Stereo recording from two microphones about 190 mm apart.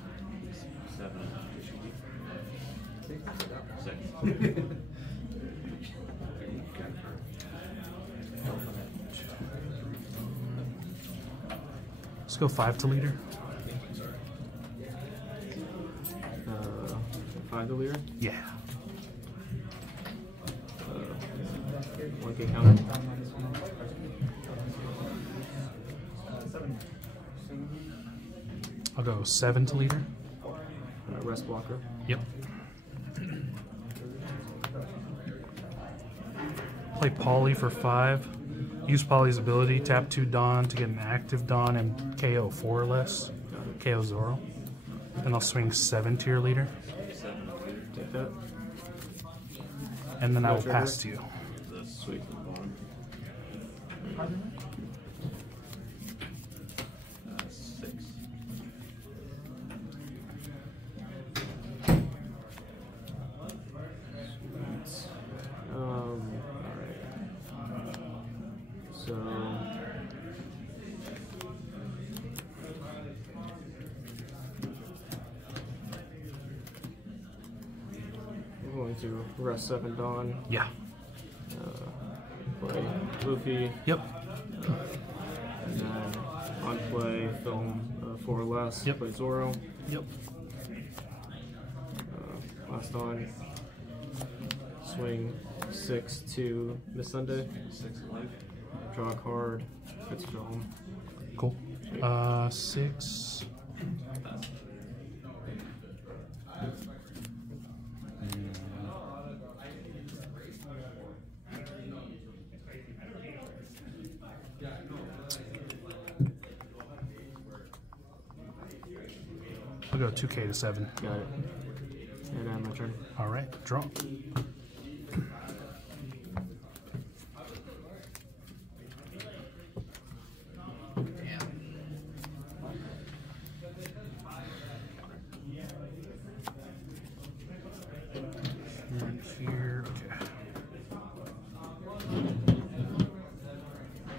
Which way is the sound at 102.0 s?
20° right (ahead or behind).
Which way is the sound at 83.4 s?
15° right (ahead or behind).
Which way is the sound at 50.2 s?
20° right (ahead or behind).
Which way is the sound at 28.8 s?
20° right (ahead or behind).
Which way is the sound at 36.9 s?
15° right (ahead or behind).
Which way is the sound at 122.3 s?
10° right (ahead or behind).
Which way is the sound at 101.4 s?
15° right (ahead or behind).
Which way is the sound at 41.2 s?
15° right (ahead or behind).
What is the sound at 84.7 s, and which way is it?
Music, 20° right (ahead or behind).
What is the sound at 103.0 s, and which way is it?
Beatboxing, 20° right (ahead or behind).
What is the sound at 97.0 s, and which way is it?
Speech, 5° right (ahead or behind).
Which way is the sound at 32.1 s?
5° right (ahead or behind).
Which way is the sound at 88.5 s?
15° right (ahead or behind).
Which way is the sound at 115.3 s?
20° right (ahead or behind).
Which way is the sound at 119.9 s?
20° right (ahead or behind).